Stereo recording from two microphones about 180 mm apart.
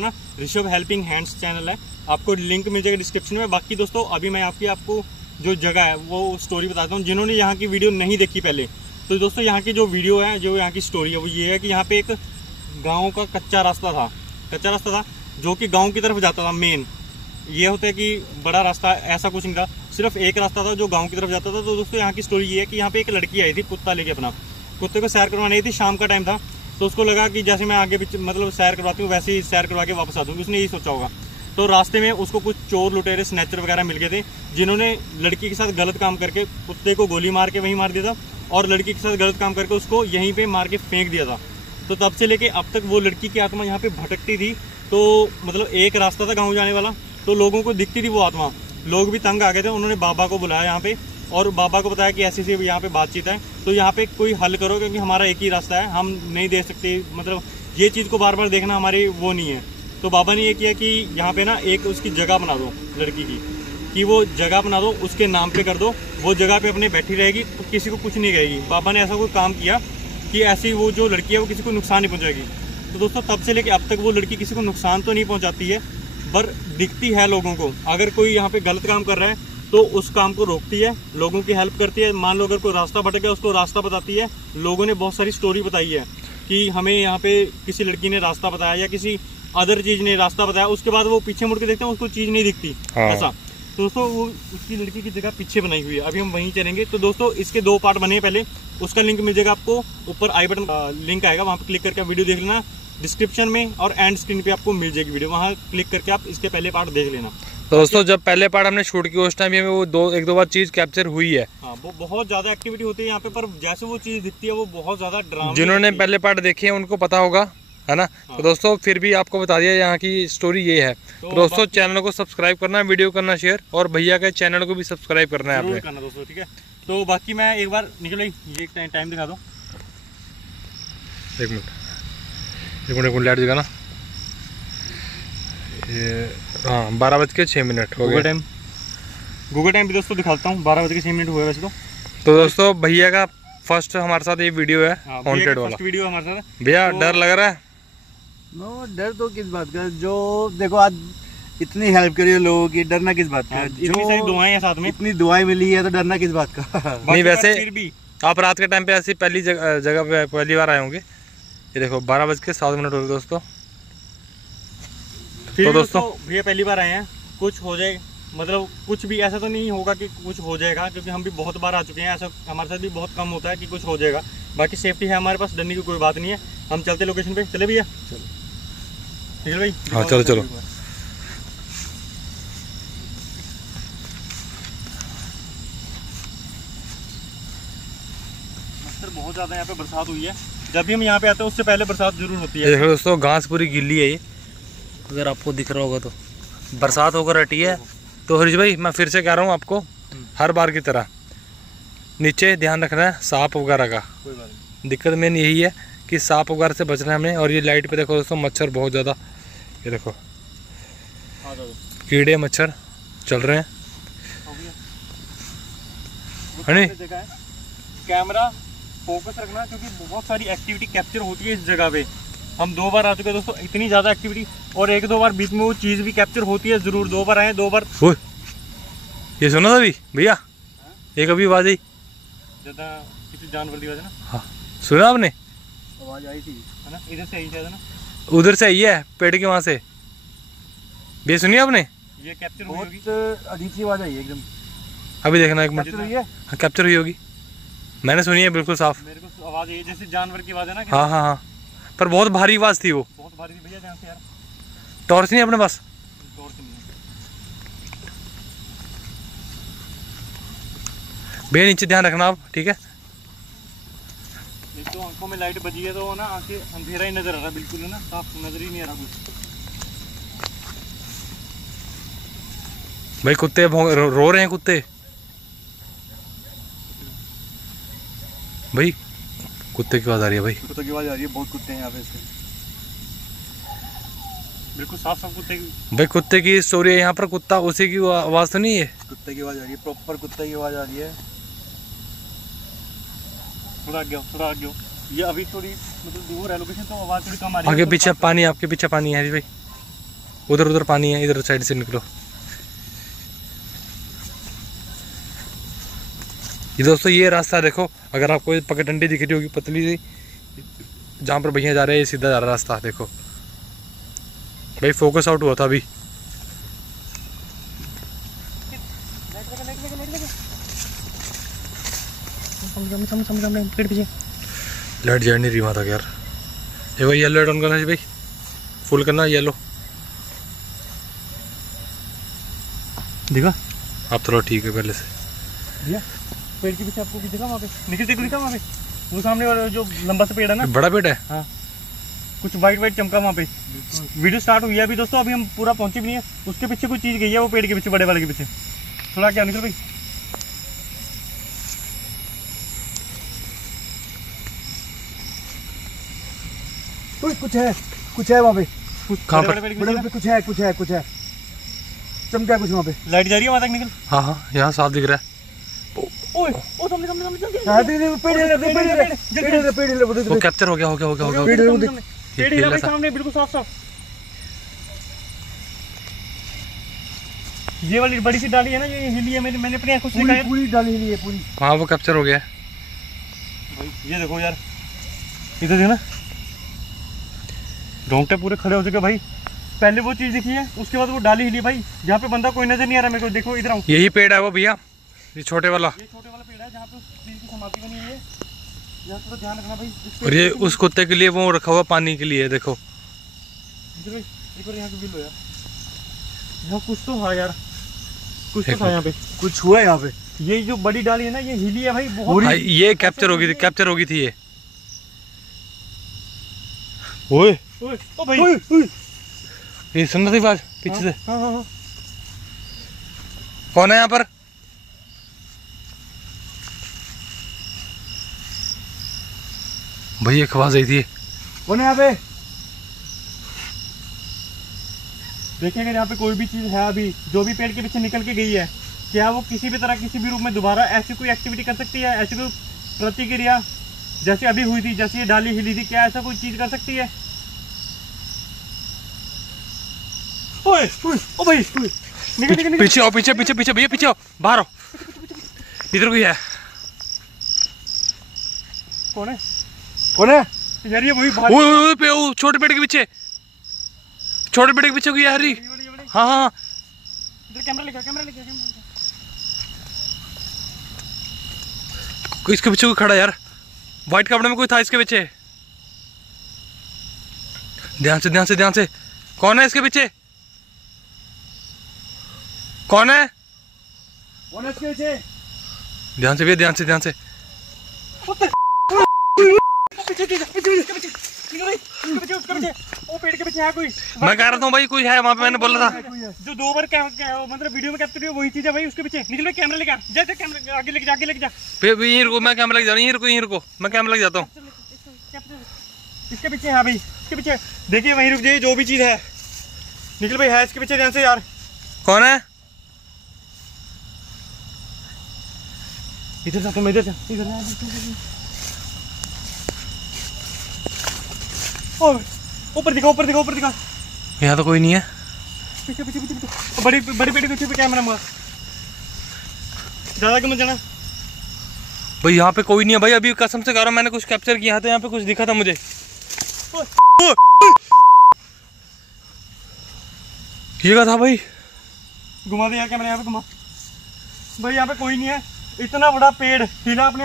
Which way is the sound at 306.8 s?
15° left (ahead or behind).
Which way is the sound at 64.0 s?
40° left (ahead or behind).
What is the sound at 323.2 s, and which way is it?
Speech, 70° left (ahead or behind).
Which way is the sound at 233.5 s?
40° left (ahead or behind).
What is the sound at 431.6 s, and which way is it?
Speech, 20° left (ahead or behind).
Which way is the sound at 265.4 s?
40° left (ahead or behind).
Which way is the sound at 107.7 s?
5° left (ahead or behind).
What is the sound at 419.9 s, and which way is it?
Speech, 5° right (ahead or behind).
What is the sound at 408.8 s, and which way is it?
Speech, 25° right (ahead or behind).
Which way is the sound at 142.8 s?
10° left (ahead or behind).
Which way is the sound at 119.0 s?
5° left (ahead or behind).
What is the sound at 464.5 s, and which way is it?
Speech, 10° left (ahead or behind).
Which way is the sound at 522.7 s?
30° left (ahead or behind).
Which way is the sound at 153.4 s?
50° left (ahead or behind).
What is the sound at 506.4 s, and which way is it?
Speech, 50° left (ahead or behind).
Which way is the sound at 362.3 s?
Centre (ahead or behind).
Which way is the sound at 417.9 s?
45° right (ahead or behind).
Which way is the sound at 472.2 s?
5° left (ahead or behind).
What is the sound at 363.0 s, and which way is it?
Speech, 45° left (ahead or behind).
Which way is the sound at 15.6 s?
45° left (ahead or behind).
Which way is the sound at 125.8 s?
45° left (ahead or behind).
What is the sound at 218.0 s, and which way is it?
Speech, 35° left (ahead or behind).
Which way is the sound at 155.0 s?
5° left (ahead or behind).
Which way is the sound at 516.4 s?
30° right (ahead or behind).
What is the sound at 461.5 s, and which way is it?
Speech, 5° left (ahead or behind).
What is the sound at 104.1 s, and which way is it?
Speech, 35° left (ahead or behind).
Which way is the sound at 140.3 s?
25° left (ahead or behind).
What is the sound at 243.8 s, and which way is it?
Speech, 15° left (ahead or behind).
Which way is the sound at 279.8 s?
10° left (ahead or behind).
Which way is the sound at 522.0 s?
15° left (ahead or behind).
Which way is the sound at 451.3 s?
25° left (ahead or behind).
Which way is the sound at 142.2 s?
10° left (ahead or behind).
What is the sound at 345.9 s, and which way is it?
Speech, 35° left (ahead or behind).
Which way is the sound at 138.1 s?
10° right (ahead or behind).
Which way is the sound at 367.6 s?
5° left (ahead or behind).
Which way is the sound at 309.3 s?
Centre (ahead or behind).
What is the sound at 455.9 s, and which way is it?
Cricket, 15° left (ahead or behind).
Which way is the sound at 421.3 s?
40° right (ahead or behind).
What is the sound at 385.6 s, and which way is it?
Speech, 35° left (ahead or behind).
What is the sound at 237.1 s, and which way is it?
Speech, 45° left (ahead or behind).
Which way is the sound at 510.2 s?
25° left (ahead or behind).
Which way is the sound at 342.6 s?
65° left (ahead or behind).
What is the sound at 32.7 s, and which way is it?
Speech, 35° left (ahead or behind).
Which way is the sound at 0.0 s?
45° left (ahead or behind).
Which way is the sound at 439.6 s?
40° left (ahead or behind).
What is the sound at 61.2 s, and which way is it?
Speech, 45° left (ahead or behind).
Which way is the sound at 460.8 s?
70° left (ahead or behind).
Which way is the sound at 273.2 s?
10° left (ahead or behind).